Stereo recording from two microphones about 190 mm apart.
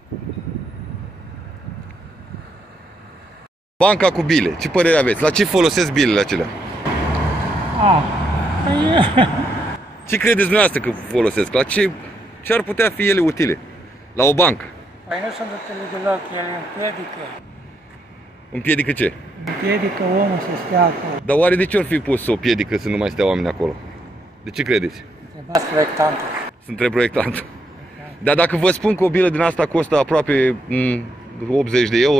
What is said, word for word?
Banca cu bile, ce părere aveți? La ce folosesc bilele acelea? Ah, ce credeți dumneavoastră că folosesc? La ce, ce ar putea fi ele utile? La o bancă? Păi nu sunt utile deloc, ele împiedică. Împiedică ce? Împiedică omul să stea acolo. Dar oare de ce ar fi pus o piedică să nu mai stea oameni acolo? De ce credeți? Întrebați proiectantul. Să întreb proiectantul. Dar dacă vă spun că o bilă din asta costă aproape optzeci de euro,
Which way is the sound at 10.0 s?
10° left (ahead or behind).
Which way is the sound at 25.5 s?
15° right (ahead or behind).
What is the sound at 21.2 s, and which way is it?
Speech, 10° left (ahead or behind).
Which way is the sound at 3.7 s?
5° left (ahead or behind).